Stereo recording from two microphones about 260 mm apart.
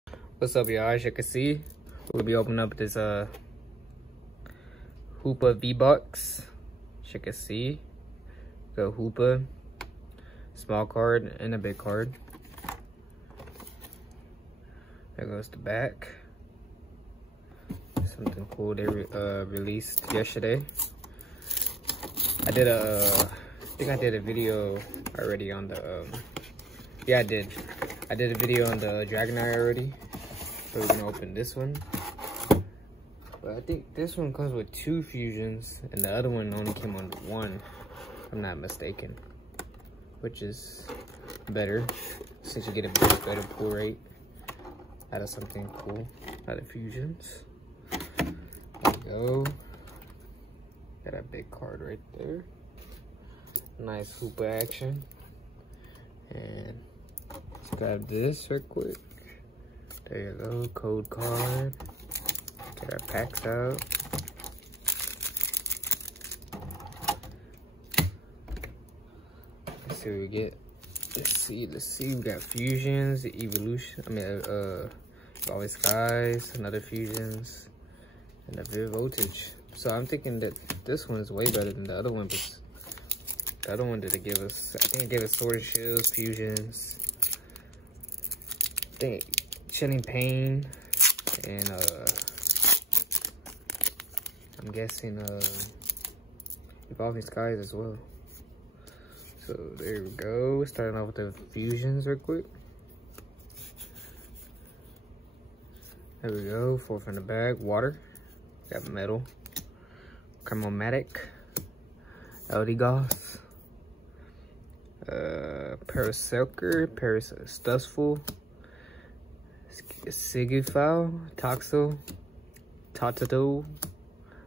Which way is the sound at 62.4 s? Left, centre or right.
Centre.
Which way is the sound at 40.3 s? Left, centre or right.
Centre.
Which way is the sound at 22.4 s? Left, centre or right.
Centre.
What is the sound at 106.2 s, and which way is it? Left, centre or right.
Speech, centre.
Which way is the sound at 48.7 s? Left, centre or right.
Centre.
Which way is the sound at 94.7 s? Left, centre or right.
Centre.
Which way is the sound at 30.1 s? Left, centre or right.
Centre.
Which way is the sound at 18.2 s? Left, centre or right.
Centre.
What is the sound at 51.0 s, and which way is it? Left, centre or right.
Speech, centre.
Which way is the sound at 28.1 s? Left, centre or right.
Centre.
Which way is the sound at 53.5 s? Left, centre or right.
Centre.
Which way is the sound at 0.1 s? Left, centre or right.
Centre.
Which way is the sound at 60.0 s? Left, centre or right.
Centre.